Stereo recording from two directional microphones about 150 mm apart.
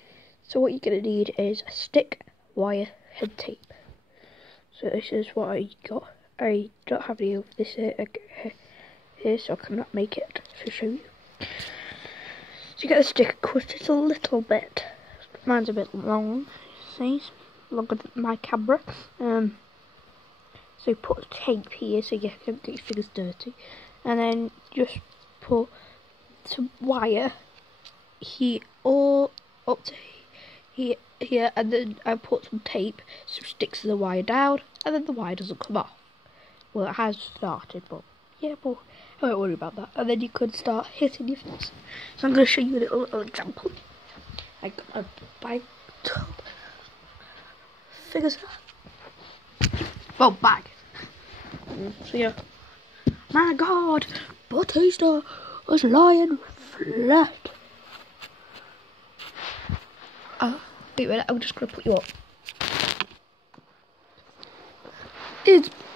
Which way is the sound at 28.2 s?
Centre (ahead or behind).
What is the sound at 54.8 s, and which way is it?
Speech, 35° right (ahead or behind).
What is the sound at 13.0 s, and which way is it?
Speech, 25° left (ahead or behind).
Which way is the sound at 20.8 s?
10° left (ahead or behind).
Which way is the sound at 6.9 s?
20° left (ahead or behind).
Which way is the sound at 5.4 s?
30° left (ahead or behind).